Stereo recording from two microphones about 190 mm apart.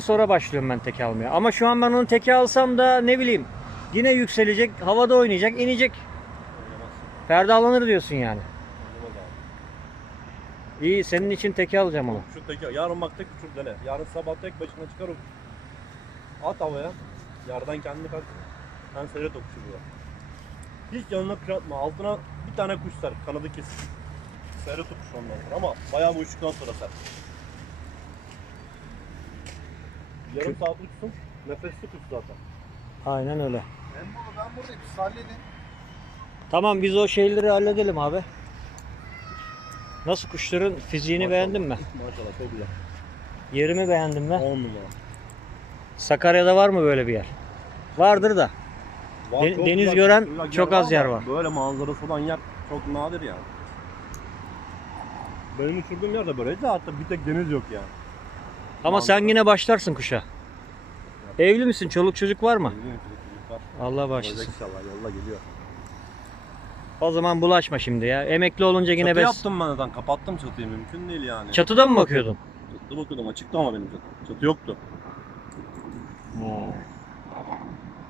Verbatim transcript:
Sonra başlıyorum ben teke almaya. Ama şu an ben onu teke alsam da ne bileyim yine yükselecek, havada oynayacak, inecek. Perde alınır diyorsun yani. İyi, senin için teke alacağım onu. Şu teke, yarın bak tek uçur dene. Yarın sabah tek başına çıkar o. At havaya. Yardan kendini kalksın. Sen seyret o kuşu burada. Hiç yanına kuş atma. Altına bir tane kuş ser. Kanadı kesin. Seyret o kuş ondan sonra ama bayağı bu uçtuktan sonra ser. Yarım saat uçsun. Nefesli kuş zaten. Aynen öyle. Ben, bunu, ben buradayım. Siz halledin. Tamam, biz o şeyleri halledelim abi. Nasıl, kuşların fiziğini maşallah, beğendin mi? Maşallah, çok güzel. Yerimi beğendin mi? on numara. Sakarya'da var mı böyle bir yer? Vardır da. Var, Den deniz güzel, gören güzel, çok az yer var. Böyle manzarası olan yer çok nadir yani. Benim uçurduğum yerde böyleydi, hatta bir tek deniz yok yani. Ama manzara. Sen yine başlarsın kuşa. Evet. Evli misin? Çoluk çocuk var mı? Evliyim, çocuk var. Allah bağışlasın. İnşallah yolla geliyor. O zaman bulaşma şimdi ya. Emekli olunca yine bes... Çatı yaptım ben zaten. Kapattım çatıyı. Mümkün değil yani. Çatıda mı bakıyordun? Çatıda bakıyordum. Açıktı ama benim çatı. Çatı yoktu. Hmm.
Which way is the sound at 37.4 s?
20° left (ahead or behind).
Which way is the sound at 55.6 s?
65° left (ahead or behind).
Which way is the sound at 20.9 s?
5° right (ahead or behind).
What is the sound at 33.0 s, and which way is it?
Speech, 15° left (ahead or behind).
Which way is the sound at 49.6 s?
25° left (ahead or behind).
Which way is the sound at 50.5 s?
5° left (ahead or behind).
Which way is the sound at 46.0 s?
5° left (ahead or behind).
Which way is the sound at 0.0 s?
10° left (ahead or behind).